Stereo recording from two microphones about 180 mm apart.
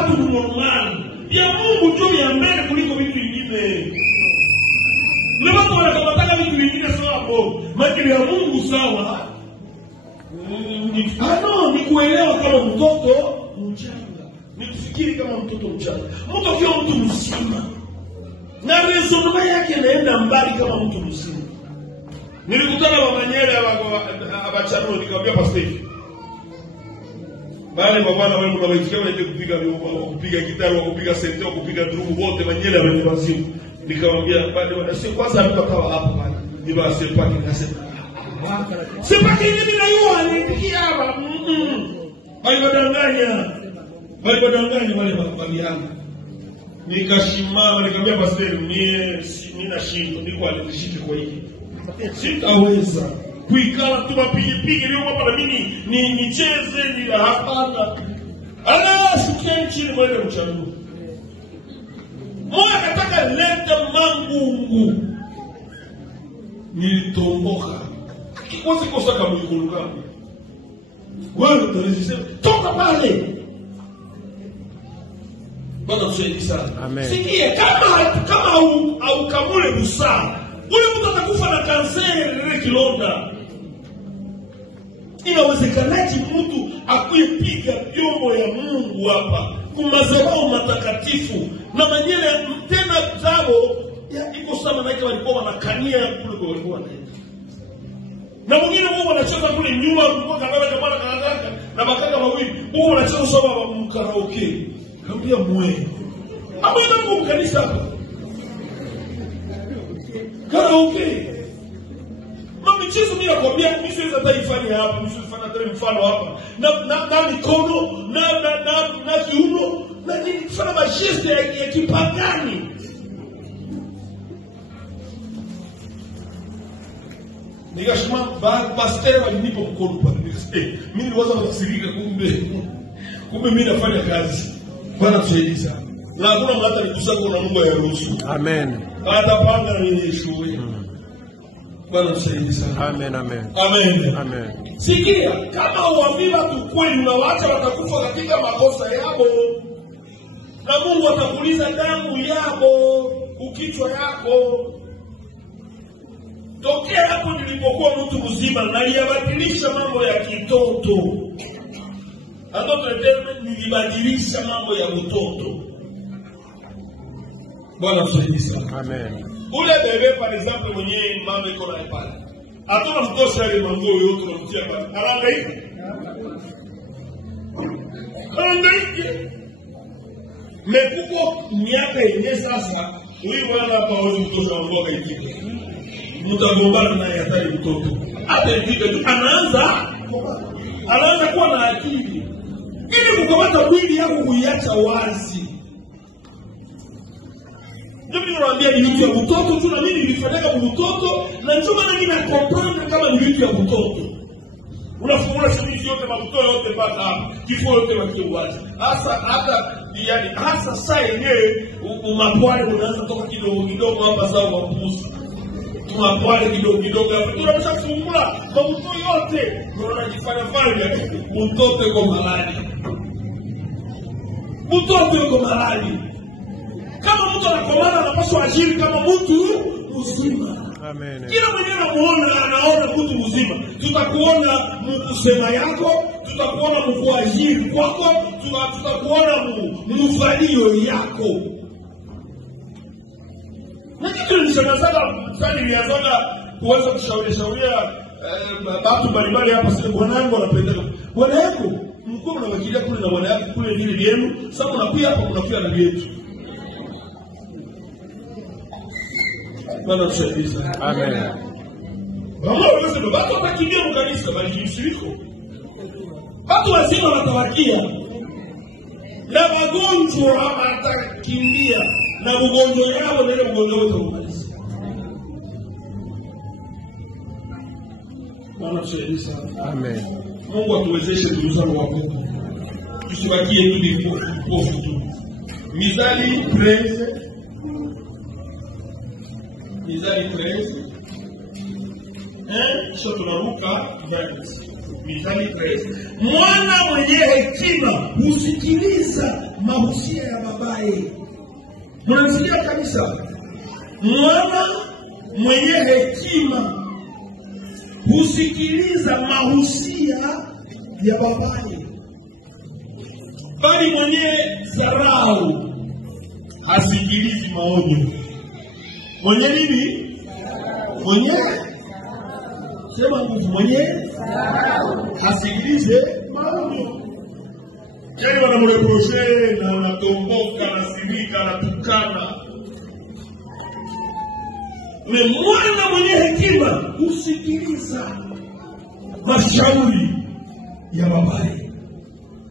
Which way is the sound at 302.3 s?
55° right (ahead or behind).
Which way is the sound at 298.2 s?
60° right (ahead or behind).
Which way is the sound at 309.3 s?
55° right (ahead or behind).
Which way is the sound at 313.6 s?
40° right (ahead or behind).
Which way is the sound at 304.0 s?
50° right (ahead or behind).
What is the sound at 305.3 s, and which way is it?
Speech, 55° right (ahead or behind).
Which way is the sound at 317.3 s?
35° right (ahead or behind).